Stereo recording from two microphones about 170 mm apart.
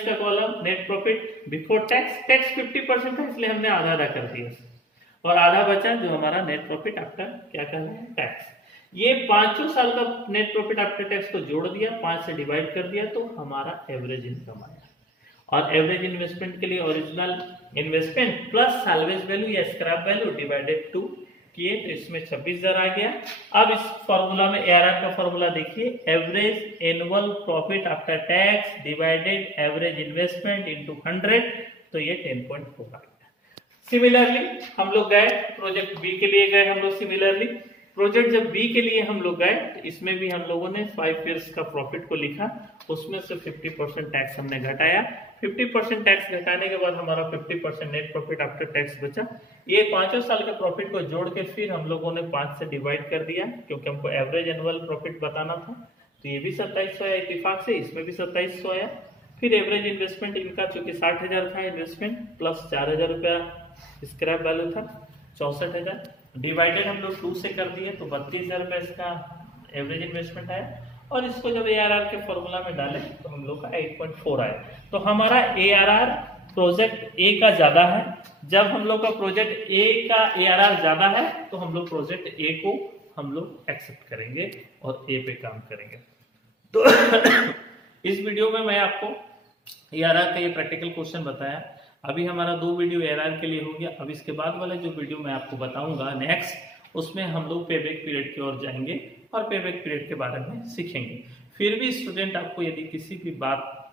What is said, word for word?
का column net profit before tax, tax fifty percent था इसलिए हमने आधा आधा कर दिया और आधा बचा जो हमारा नेट प्रॉफिट आफ्टर क्या कर रहे हैं टैक्स। ये पांचों साल का नेट प्रॉफिट आफ्टर टैक्स को जोड़ दिया, पांच से डिवाइड कर दिया तो हमारा एवरेज इनकम आया। और एवरेज इन्वेस्टमेंट के लिए original investment plus salvage value या स्क्रैप वैल्यू डिवाइडेड टू किए तो इसमें छब्बीस हजार आ गया। अब इस फॉर्मूला में एआरआर का फॉर्मूला देखिए, average annual profit after tax divided average investment into hundred तो ये टेन पॉइंट फोर आ गया। सिमिलरली हम लोग गए प्रोजेक्ट बी के लिए गए हम लोग सिमिलरली प्रोजेक्ट जब बी के लिए हम लोग गए तो इसमें भी हम लोगों ने फाइव इयर्स का प्रॉफिट को लिखा, उसमें से फिफ्टी परसेंट टैक्स हमने घटाया। फिफ्टी परसेंट टैक्स घटाने के बाद हमारा fifty percent net profit after tax बचा। ये पांचों साल के प्रॉफिट को जोड़ के फिर हम लोगों ने पांच से डिवाइड कर दिया क्योंकि हमको एवरेज एनुअल प्रॉफिट बताना था। तो ये भी सत्ताईस सौ आया इत्तेफाक से, इसमें भी सत्ताईस सौ आया। फिर एवरेज इन्वेस्टमेंट इनका चूंकि साठ हजार था इन्वेस्टमेंट प्लस चार हजार रुपया स्क्रैप वैल्यू था चौसठ हजार, डिवाइडेड हम लोग टू से कर दिए तो बत्तीस हजार रुपये इसका एवरेज इन्वेस्टमेंट आया। और इसको जब एआरआर के फॉर्मूला में डालें तो हम लोग का एट पॉइंट फोर आया। तो हमारा एआरआर प्रोजेक्ट ए का ज्यादा है। जब हम लोग का प्रोजेक्ट ए का एआरआर ज्यादा है तो हम लोग प्रोजेक्ट ए को हम लोग एक्सेप्ट करेंगे और ए पे काम करेंगे। तो इस वीडियो में मैं आपको एआरआर का ये प्रैक्टिकल क्वेश्चन बताया। अभी हमारा दो वीडियो एआरआर के लिए हो गया। अब इसके बाद वाला जो वीडियो मैं आपको बताऊंगा नेक्स्ट, उसमें हम लोग पेबैक पीरियड की ओर जाएंगे और पेबैक पीरियड के बारे में सीखेंगे। फिर भी स्टूडेंट आपको यदि किसी भी बात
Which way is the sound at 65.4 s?
40° left (ahead or behind).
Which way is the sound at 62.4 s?
60° left (ahead or behind).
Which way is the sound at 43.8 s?
55° left (ahead or behind).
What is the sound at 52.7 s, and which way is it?
A man's voice, 60° left (ahead or behind).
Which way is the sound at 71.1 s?
40° left (ahead or behind).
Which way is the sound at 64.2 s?
50° left (ahead or behind).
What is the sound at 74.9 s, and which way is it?
A man's voice, 45° left (ahead or behind).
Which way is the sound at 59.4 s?
55° left (ahead or behind).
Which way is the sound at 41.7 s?
55° left (ahead or behind).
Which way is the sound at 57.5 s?
55° left (ahead or behind).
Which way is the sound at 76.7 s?
35° left (ahead or behind).